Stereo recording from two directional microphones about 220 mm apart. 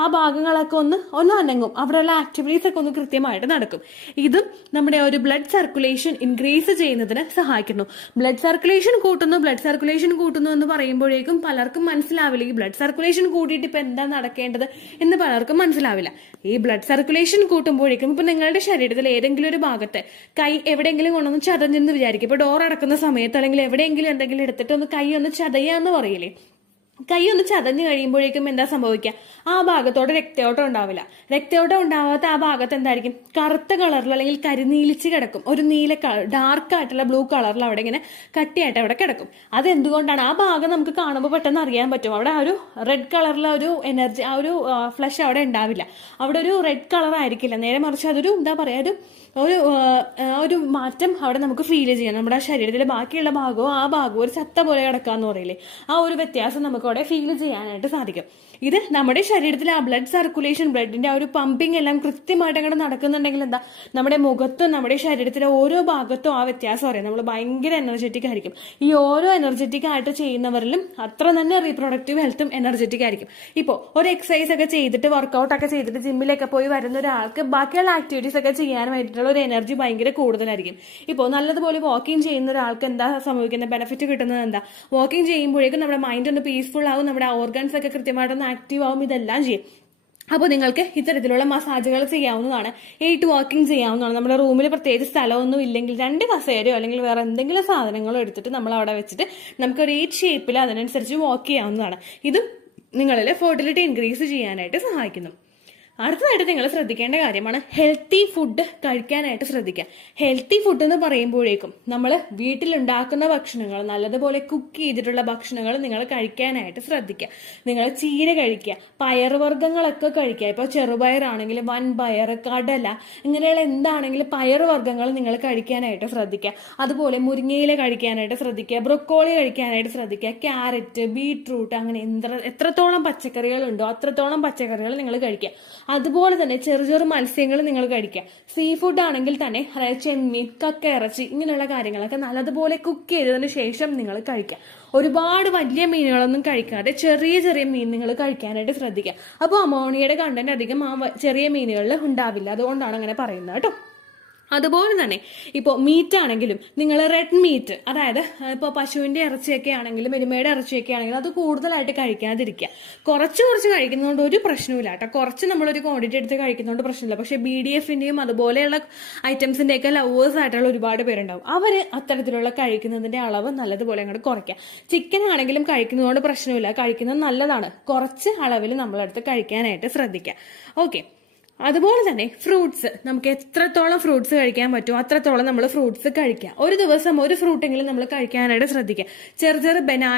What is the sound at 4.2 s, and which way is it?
A woman's voice, 45° left (ahead or behind).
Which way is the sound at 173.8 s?
35° left (ahead or behind).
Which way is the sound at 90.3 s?
40° left (ahead or behind).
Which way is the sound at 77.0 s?
15° right (ahead or behind).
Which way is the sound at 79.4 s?
25° left (ahead or behind).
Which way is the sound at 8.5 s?
40° left (ahead or behind).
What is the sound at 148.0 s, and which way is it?
A woman's voice, 15° left (ahead or behind).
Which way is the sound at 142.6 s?
15° left (ahead or behind).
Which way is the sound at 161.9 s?
30° left (ahead or behind).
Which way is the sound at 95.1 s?
30° left (ahead or behind).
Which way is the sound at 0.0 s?
20° left (ahead or behind).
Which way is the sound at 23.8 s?
35° left (ahead or behind).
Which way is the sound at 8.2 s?
15° left (ahead or behind).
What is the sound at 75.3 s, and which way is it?
A woman's voice, 15° left (ahead or behind).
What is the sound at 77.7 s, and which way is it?
A woman's voice, 10° left (ahead or behind).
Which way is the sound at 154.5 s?
45° left (ahead or behind).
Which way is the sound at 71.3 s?
25° left (ahead or behind).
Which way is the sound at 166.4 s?
30° left (ahead or behind).